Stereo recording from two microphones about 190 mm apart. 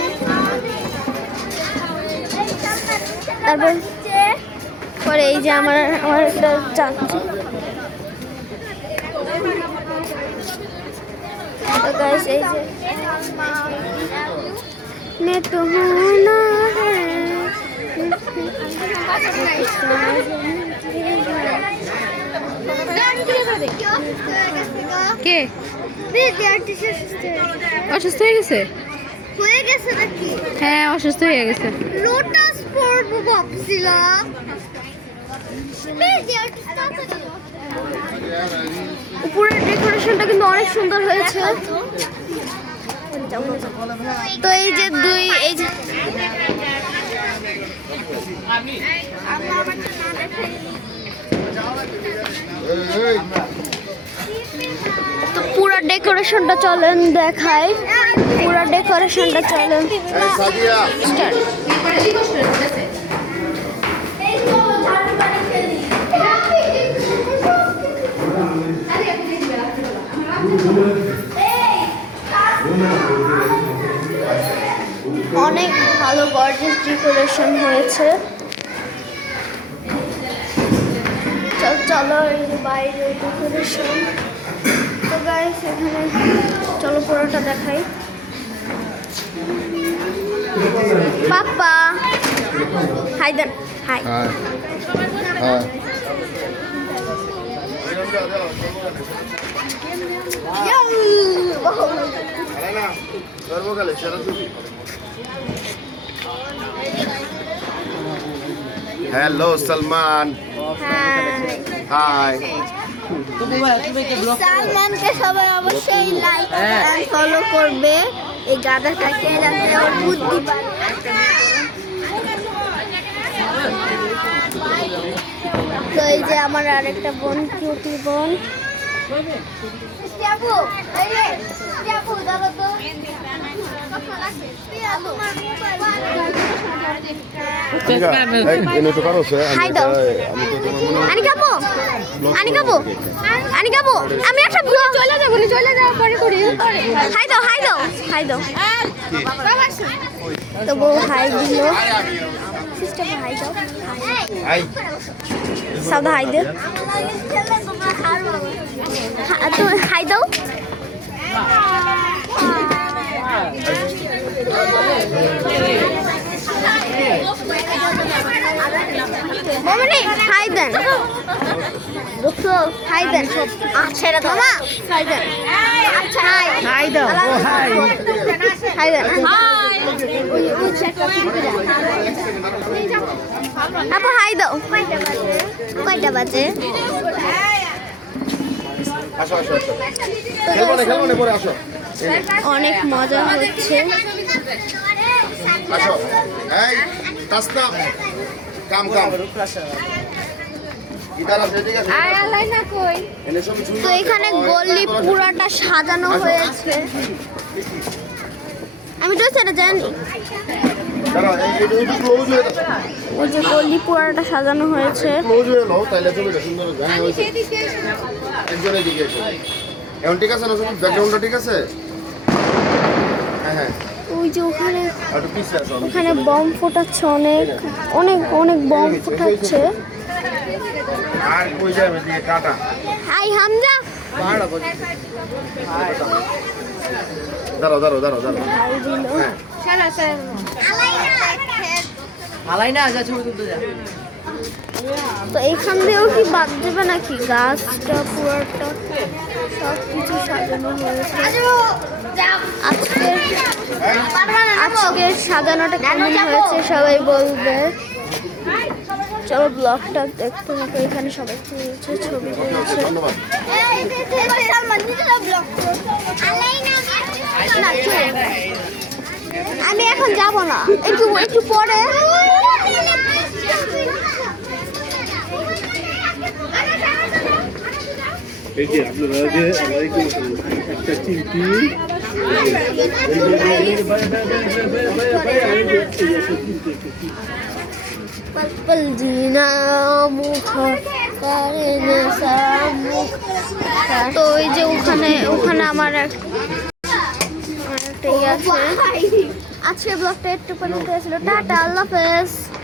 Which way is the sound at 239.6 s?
45° right (ahead or behind).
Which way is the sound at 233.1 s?
20° right (ahead or behind).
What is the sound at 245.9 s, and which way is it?
A woman's voice, 10° left (ahead or behind).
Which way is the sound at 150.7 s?
10° right (ahead or behind).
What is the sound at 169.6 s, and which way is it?
Children playing, 15° right (ahead or behind).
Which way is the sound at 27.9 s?
Centre (ahead or behind).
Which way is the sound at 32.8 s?
45° left (ahead or behind).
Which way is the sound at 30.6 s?
5° left (ahead or behind).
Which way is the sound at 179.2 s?
20° right (ahead or behind).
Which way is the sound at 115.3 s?
30° right (ahead or behind).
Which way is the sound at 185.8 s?
20° right (ahead or behind).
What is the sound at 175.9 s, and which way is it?
A woman's voice, 10° left (ahead or behind).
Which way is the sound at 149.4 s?
50° right (ahead or behind).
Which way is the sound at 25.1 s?
50° left (ahead or behind).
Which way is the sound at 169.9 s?
Centre (ahead or behind).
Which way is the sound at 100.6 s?
35° left (ahead or behind).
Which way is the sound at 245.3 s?
10° right (ahead or behind).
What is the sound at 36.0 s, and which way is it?
A child's voice, 70° left (ahead or behind).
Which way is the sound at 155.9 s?
Centre (ahead or behind).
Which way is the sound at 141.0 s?
10° right (ahead or behind).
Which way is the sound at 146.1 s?
70° right (ahead or behind).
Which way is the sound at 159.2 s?
20° right (ahead or behind).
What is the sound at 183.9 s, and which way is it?
A woman's voice, 10° right (ahead or behind).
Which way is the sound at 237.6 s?
10° right (ahead or behind).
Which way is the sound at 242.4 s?
10° right (ahead or behind).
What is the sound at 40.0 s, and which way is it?
A child's voice, 10° left (ahead or behind).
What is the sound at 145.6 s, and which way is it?
Speech, 50° right (ahead or behind).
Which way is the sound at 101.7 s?
15° left (ahead or behind).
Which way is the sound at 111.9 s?
15° left (ahead or behind).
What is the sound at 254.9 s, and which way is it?
A woman's voice, 10° right (ahead or behind).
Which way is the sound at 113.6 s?
30° left (ahead or behind).